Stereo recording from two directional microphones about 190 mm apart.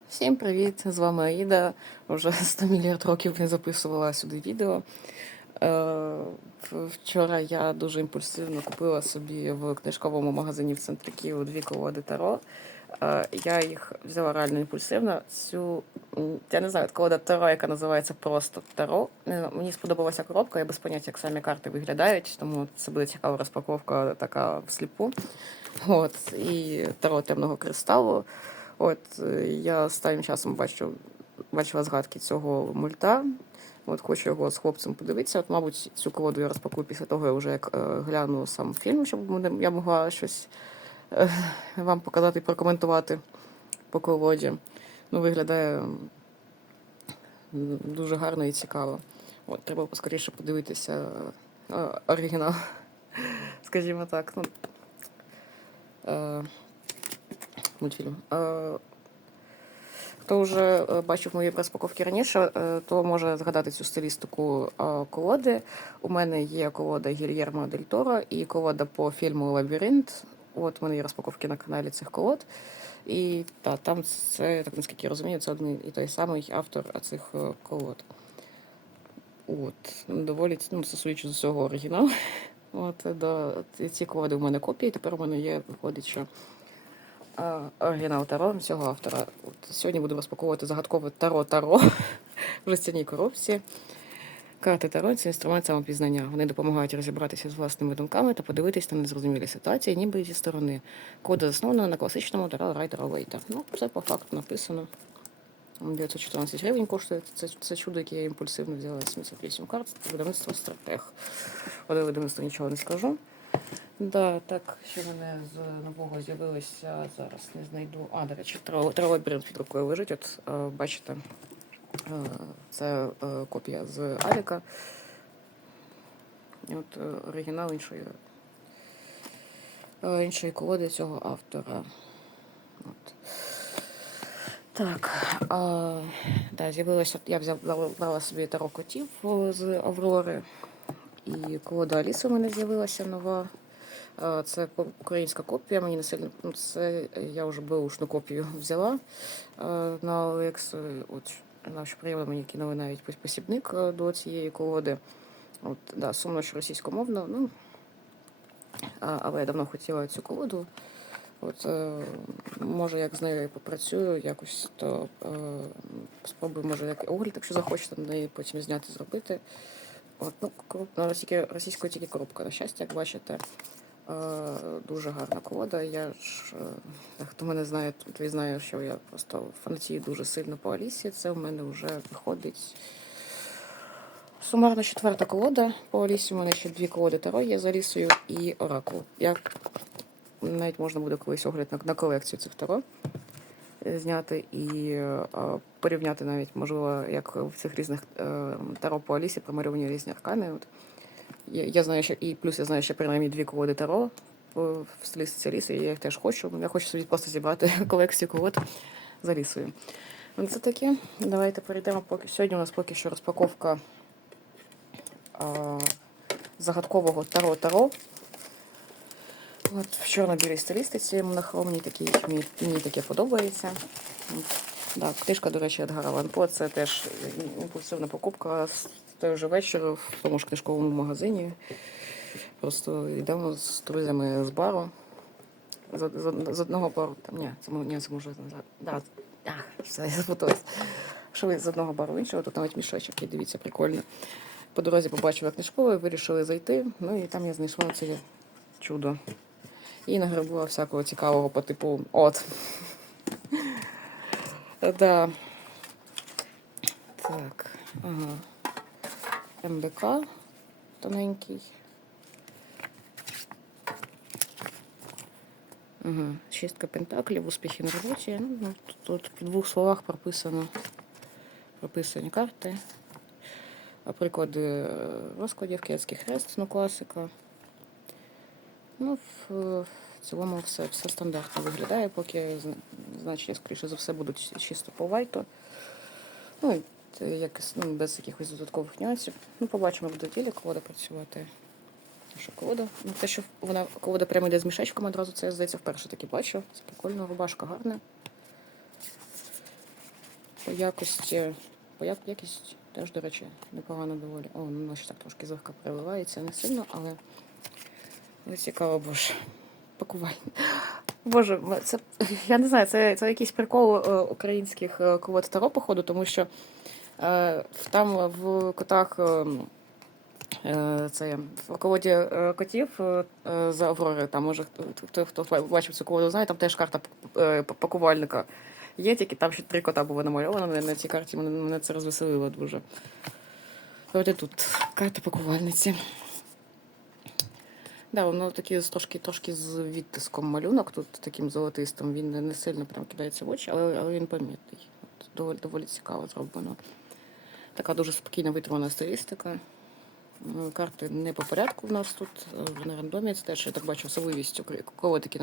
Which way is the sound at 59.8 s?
15° right (ahead or behind).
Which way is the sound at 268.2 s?
40° right (ahead or behind).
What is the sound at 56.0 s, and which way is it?
Speech, 25° right (ahead or behind).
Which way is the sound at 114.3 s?
50° right (ahead or behind).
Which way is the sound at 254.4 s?
30° right (ahead or behind).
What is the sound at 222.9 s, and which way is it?
Speech, 20° right (ahead or behind).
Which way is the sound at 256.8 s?
35° right (ahead or behind).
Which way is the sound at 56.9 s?
40° right (ahead or behind).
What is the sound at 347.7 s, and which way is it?
Speech, 30° right (ahead or behind).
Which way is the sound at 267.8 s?
25° right (ahead or behind).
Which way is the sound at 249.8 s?
25° right (ahead or behind).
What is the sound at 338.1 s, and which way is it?
Speech, 30° right (ahead or behind).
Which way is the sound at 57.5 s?
20° right (ahead or behind).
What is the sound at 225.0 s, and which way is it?
Speech, 30° right (ahead or behind).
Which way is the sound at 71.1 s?
15° right (ahead or behind).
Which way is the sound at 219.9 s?
15° right (ahead or behind).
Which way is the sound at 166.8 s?
20° right (ahead or behind).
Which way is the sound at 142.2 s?
15° right (ahead or behind).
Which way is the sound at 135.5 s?
20° right (ahead or behind).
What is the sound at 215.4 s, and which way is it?
Speech, 10° right (ahead or behind).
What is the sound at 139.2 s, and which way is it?
Speech, 40° right (ahead or behind).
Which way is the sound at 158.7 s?
15° right (ahead or behind).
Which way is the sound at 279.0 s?
30° right (ahead or behind).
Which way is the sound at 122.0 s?
20° right (ahead or behind).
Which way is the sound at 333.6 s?
30° right (ahead or behind).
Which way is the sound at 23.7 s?
15° right (ahead or behind).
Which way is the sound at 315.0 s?
20° right (ahead or behind).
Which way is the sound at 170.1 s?
15° right (ahead or behind).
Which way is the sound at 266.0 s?
45° right (ahead or behind).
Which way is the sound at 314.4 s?
25° right (ahead or behind).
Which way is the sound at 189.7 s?
35° right (ahead or behind).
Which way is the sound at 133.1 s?
15° right (ahead or behind).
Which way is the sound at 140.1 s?
15° right (ahead or behind).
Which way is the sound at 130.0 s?
30° right (ahead or behind).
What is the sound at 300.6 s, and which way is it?
Speech, 30° right (ahead or behind).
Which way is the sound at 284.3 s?
20° right (ahead or behind).